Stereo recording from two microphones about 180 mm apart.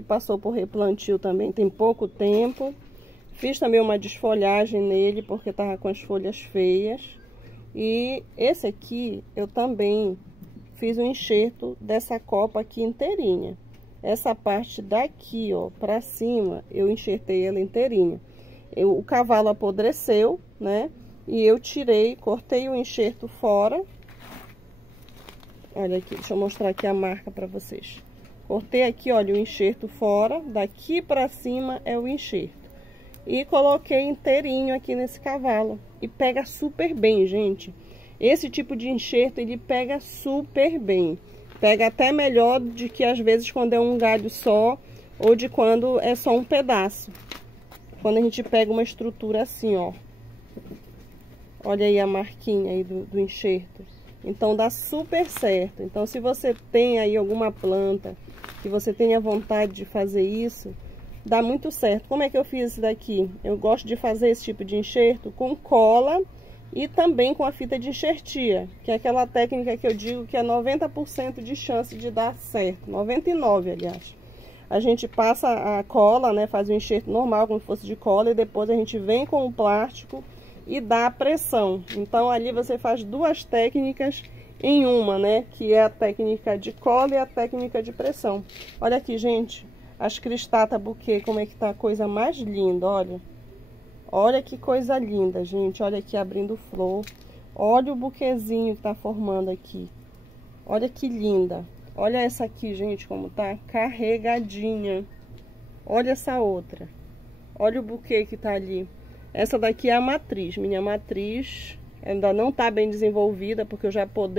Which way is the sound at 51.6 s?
10° right (ahead or behind).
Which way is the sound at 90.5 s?
15° right (ahead or behind).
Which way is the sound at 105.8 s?
15° right (ahead or behind).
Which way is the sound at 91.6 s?
15° right (ahead or behind).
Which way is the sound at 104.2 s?
10° right (ahead or behind).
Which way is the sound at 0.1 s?
15° right (ahead or behind).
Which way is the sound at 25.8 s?
15° right (ahead or behind).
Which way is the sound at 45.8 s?
10° right (ahead or behind).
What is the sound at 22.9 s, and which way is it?
A woman's voice, 15° right (ahead or behind).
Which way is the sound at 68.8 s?
10° right (ahead or behind).